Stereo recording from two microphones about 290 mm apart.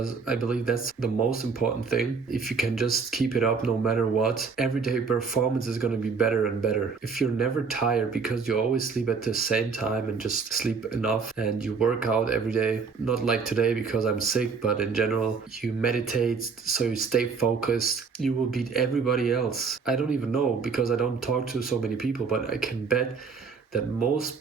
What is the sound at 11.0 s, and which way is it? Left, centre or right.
Speech, centre.